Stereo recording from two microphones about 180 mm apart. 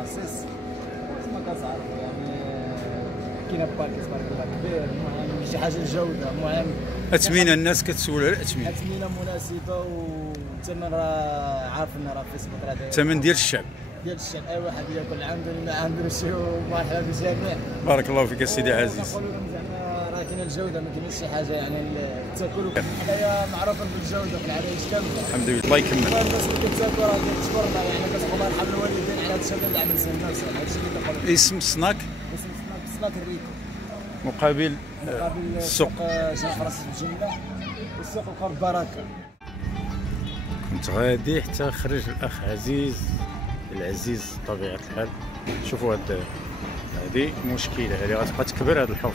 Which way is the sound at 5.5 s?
5° right (ahead or behind).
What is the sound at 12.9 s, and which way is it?
A man's voice, 5° left (ahead or behind).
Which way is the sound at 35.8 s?
5° left (ahead or behind).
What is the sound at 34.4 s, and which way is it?
A man's voice, 10° right (ahead or behind).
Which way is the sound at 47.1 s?
5° left (ahead or behind).